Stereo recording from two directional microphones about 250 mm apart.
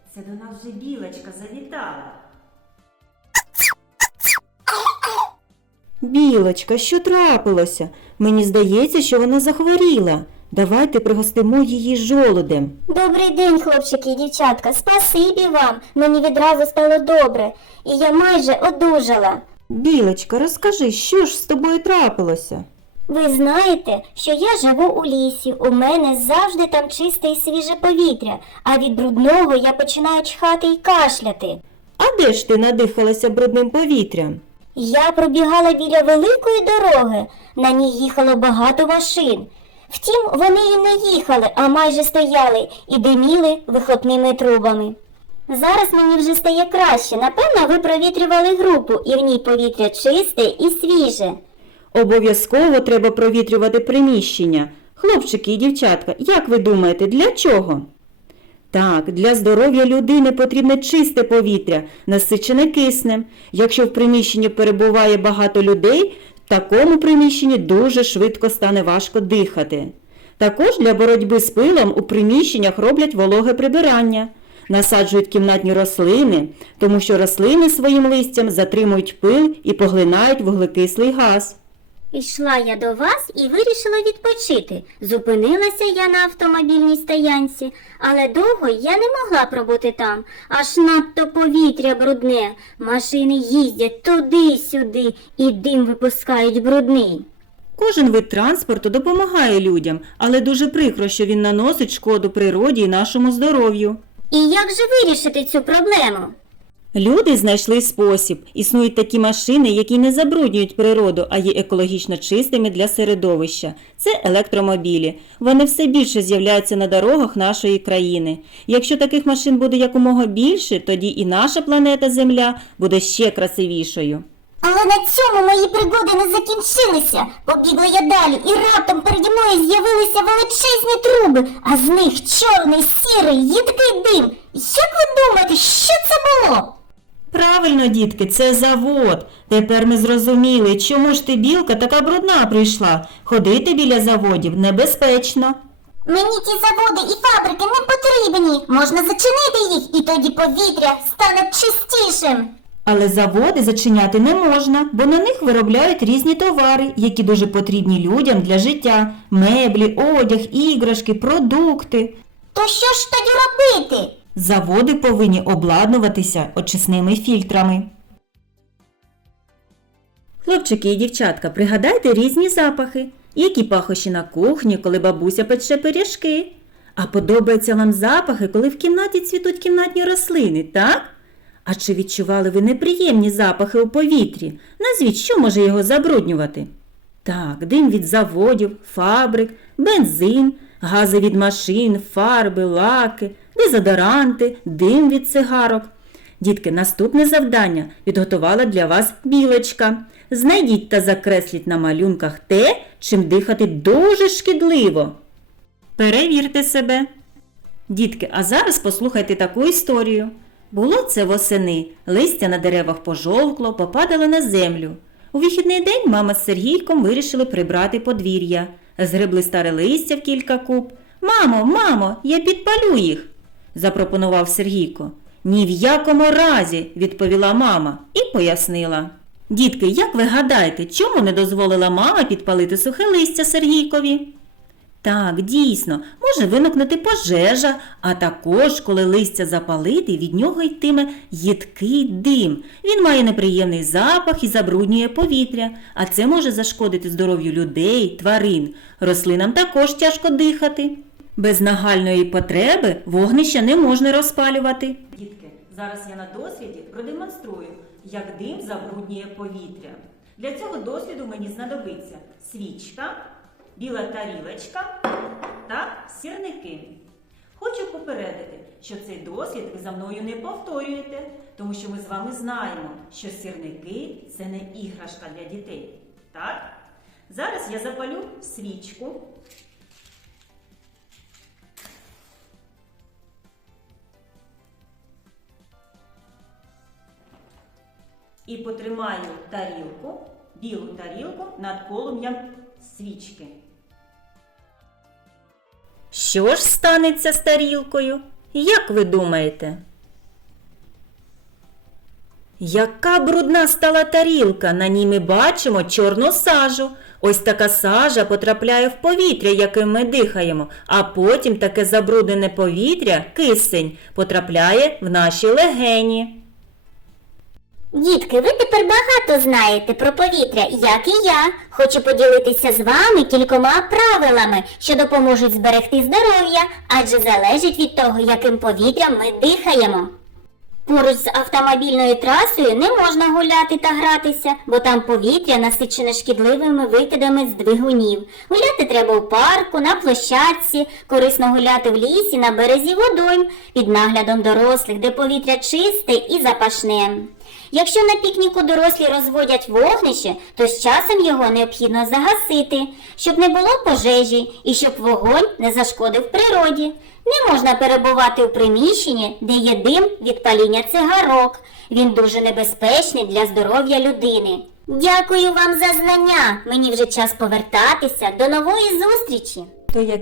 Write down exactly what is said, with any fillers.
Це до нас вже білочка завітала. Білочка, що трапилося? Мені здається, що вона захворіла. Давайте пригостимо її жолудем. Добрий день, хлопчики і дівчатка. Спасибі вам. Мені відразу стало добре. І я майже одужала. Білочка, розкажи, що ж з тобою трапилося? Ви знаєте, що я живу у лісі. У мене завжди там чисте і свіже повітря. А від брудного я починаю чхати і кашляти. А де ж ти надихалася брудним повітрям? Я пробігала біля великої дороги. На ній їхало багато машин. Втім, вони і не їхали, а майже стояли і диміли вихлопними трубами. Зараз мені вже стає краще. Напевно, ви провітрювали групу, і в ній повітря чисте і свіже. Обов'язково треба провітрювати приміщення. Хлопчики і дівчатка, як ви думаєте, для чого? Так, для здоров'я людини потрібне чисте повітря, насичене киснем. Якщо в приміщенні перебуває багато людей, в такому приміщенні дуже швидко стане важко дихати. Також для боротьби з пилом у приміщеннях роблять вологе прибирання. Насаджують кімнатні рослини, тому що рослини своїм листям затримують пил і поглинають вуглекислий газ. Ішла я до вас і вирішила відпочити. Зупинилася я на автомобільній стоянці, але довго я не могла пробути там. Аж надто повітря брудне. Машини їздять туди-сюди і дим випускають брудний. Кожен вид транспорту допомагає людям, але дуже прикро, що він наносить шкоду природі і нашому здоров'ю. І як же вирішити цю проблему? Люди знайшли спосіб. Існують такі машини, які не забруднюють природу, а є екологічно чистими для середовища. Це електромобілі. Вони все більше з'являються на дорогах нашої країни. Якщо таких машин буде якомога більше, тоді і наша планета Земля буде ще красивішою. Але на цьому мої пригоди не закінчилися. Побігла я далі, і раптом переді мною з'явилися величезні труби, а з них чорний, сірий, їдкий дим. Як ви думаєте, що це було? Правильно, дітки, це завод. Тепер ми зрозуміли, чому ж ти, білка, така брудна прийшла. Ходити біля заводів небезпечно. Мені ті заводи і фабрики не потрібні. Можна зачинити їх, і тоді повітря стане чистішим. Але заводи зачиняти не можна, бо на них виробляють різні товари, які дуже потрібні людям для життя. Меблі, одяг, іграшки, продукти. То що ж тоді робити? Заводи повинні обладнуватися очисними фільтрами. Хлопчики і дівчатка, пригадайте різні запахи. Які пахощі на кухні, коли бабуся пече пиріжки. А подобаються вам запахи, коли в кімнаті цвітуть кімнатні рослини, так? А чи відчували ви неприємні запахи у повітрі? Назвіть, що може його забруднювати? Так, дим від заводів, фабрик, бензин, гази від машин, фарби, лаки, дезодоранти, дим від цигарок. Дітки, наступне завдання підготувала для вас Білочка. Знайдіть та закресліть на малюнках те, чим дихати дуже шкідливо. Перевірте себе. Дітки, а зараз послухайте таку історію. Було це восени, листя на деревах пожовкло, попадало на землю. У вихідний день мама з Сергійком вирішили прибрати подвір'я. Згребли старе листя в кілька куб. «Мамо, мамо, я підпалю їх!» – запропонував Сергійко. «Ні в якому разі!» – відповіла мама і пояснила. Дітки, як ви гадаєте, чому не дозволила мама підпалити сухе листя Сергійкові? Так, дійсно, може виникнути пожежа, а також, коли листя запалити, від нього йтиме їдкий дим. Він має неприємний запах і забруднює повітря, а це може зашкодити здоров'ю людей, тварин. Рослинам також тяжко дихати. Без нагальної потреби вогнища не можна розпалювати. Дітки, зараз я на досліді продемонструю, як дим забруднює повітря. Для цього досліду мені знадобиться свічка, біла тарілочка та сірники. Хочу попередити, що цей дослід ви за мною не повторюєте, тому що ми з вами знаємо, що сірники – це не іграшка для дітей. Так? Зараз я запалю свічку. І потримаю тарілку, білу тарілку над полум'ям свічки. Що ж станеться з тарілкою? Як ви думаєте? Яка брудна стала тарілка? На ній ми бачимо чорну сажу. Ось така сажа потрапляє в повітря, яким ми дихаємо, а потім таке забруднене повітря, кисень, потрапляє в наші легені. Дітки, ви тепер багато знаєте про повітря, як і я. Хочу поділитися з вами кількома правилами, що допоможуть зберегти здоров'я, адже залежить від того, яким повітрям ми дихаємо. Поруч з автомобільною трасою не можна гуляти та гратися, бо там повітря насичене шкідливими викидами з двигунів. Гуляти треба у парку, на площадці, корисно гуляти в лісі, на березі водойм, під наглядом дорослих, де повітря чисте і запашне. Якщо на пікніку дорослі розводять вогнище, то з часом його необхідно загасити, щоб не було пожежі і щоб вогонь не зашкодив природі. Не можна перебувати у приміщенні, де є дим від паління цигарок. Він дуже небезпечний для здоров'я людини. Дякую вам за знання. Мені вже час повертатися. До нової зустрічі! То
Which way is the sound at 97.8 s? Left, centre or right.
Right.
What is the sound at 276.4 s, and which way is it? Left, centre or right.
A woman's voice, centre.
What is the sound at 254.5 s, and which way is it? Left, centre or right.
A woman's voice, right.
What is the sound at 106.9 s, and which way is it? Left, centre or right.
Speech, right.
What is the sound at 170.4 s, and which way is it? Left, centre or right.
A woman's voice, right.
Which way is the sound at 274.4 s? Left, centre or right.
Centre.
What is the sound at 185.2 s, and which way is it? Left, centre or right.
A woman's voice, right.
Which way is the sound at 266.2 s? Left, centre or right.
Centre.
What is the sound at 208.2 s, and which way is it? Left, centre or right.
Speech, right.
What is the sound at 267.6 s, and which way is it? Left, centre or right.
A woman's voice, centre.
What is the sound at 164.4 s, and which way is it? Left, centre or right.
Speech, right.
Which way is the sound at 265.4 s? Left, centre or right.
Centre.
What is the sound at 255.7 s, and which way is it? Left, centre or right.
A woman's voice, centre.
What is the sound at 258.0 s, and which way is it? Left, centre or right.
A woman's voice, centre.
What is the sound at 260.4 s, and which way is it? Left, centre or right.
A woman's voice, centre.